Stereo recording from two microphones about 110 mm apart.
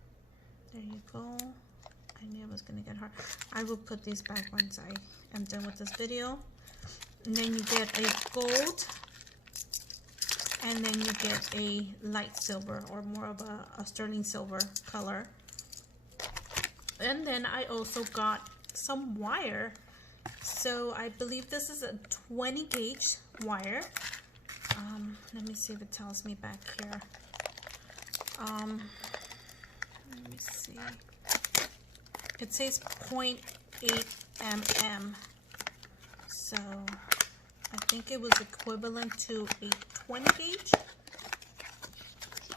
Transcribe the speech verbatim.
There you go. I knew it was going to get hard. I will put these back once I am done with this video. And then you get a gold. And then you get a light silver, or more of a, a sterling silver color. And then I also got some wire. So I believe this is a twenty gauge wire. Um, let me see if it tells me back here. Um, let me see. It says zero point eight millimeters. So I think it was equivalent to a twenty gauge.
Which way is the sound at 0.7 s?
25° left (ahead or behind).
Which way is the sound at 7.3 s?
10° left (ahead or behind).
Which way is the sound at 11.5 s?
25° left (ahead or behind).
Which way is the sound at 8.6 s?
25° left (ahead or behind).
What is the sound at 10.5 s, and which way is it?
Crumpling, 20° left (ahead or behind).